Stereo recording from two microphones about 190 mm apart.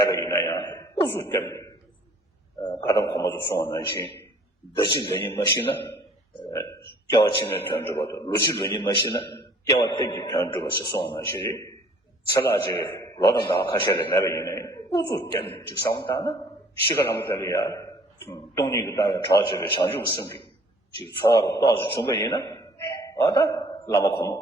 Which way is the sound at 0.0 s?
20° left (ahead or behind).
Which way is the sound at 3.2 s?
25° left (ahead or behind).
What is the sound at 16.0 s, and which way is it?
A man's voice, 25° left (ahead or behind).